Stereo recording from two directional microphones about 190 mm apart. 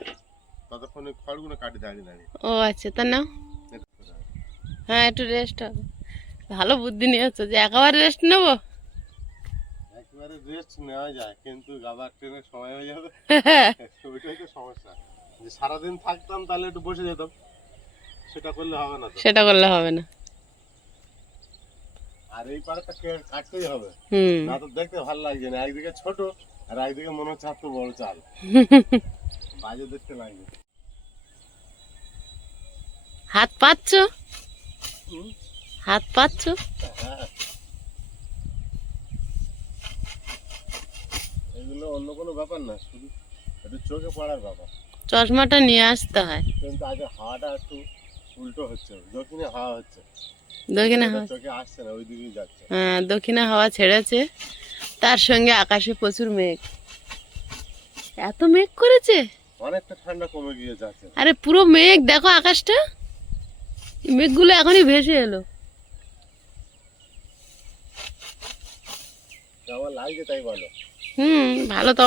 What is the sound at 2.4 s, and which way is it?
Speech, 5° right (ahead or behind).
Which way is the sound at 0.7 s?
10° left (ahead or behind).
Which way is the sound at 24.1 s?
5° left (ahead or behind).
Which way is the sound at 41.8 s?
15° left (ahead or behind).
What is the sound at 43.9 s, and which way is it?
Speech, 10° left (ahead or behind).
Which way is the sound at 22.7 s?
20° left (ahead or behind).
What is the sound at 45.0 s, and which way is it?
Speech, centre (ahead or behind).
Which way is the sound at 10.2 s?
20° left (ahead or behind).